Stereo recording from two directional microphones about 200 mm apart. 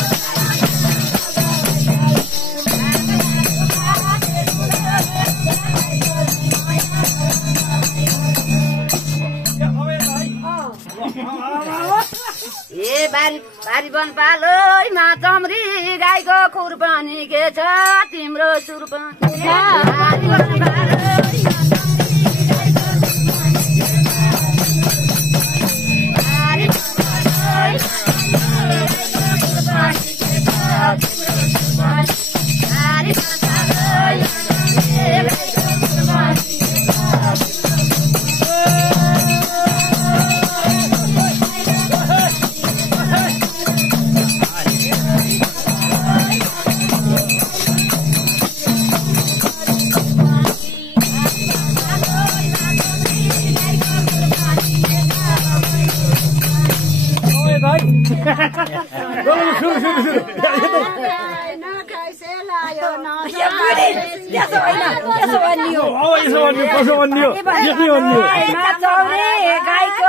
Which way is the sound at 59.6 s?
15° left (ahead or behind).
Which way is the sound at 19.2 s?
15° left (ahead or behind).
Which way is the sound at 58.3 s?
10° right (ahead or behind).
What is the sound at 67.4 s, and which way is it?
Speech, 10° right (ahead or behind).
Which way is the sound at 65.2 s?
Centre (ahead or behind).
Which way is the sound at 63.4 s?
Centre (ahead or behind).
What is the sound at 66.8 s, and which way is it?
Speech, 15° left (ahead or behind).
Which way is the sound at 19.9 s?
10° right (ahead or behind).